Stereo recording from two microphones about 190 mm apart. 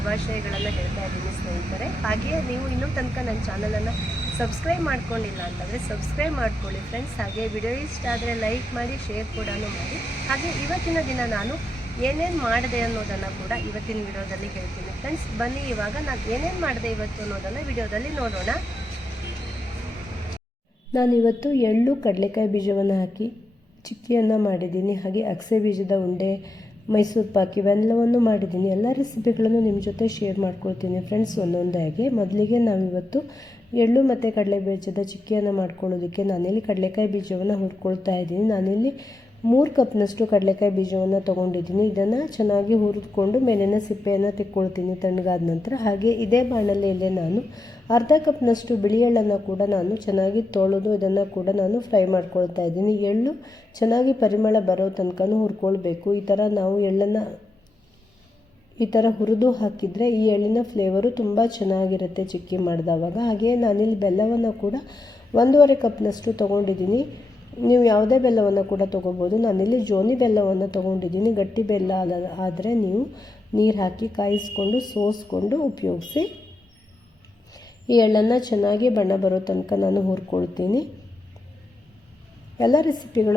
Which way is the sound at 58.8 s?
20° left (ahead or behind).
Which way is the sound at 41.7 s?
20° left (ahead or behind).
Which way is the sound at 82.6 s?
20° left (ahead or behind).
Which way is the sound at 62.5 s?
20° left (ahead or behind).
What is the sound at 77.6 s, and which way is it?
A woman's voice, 20° left (ahead or behind).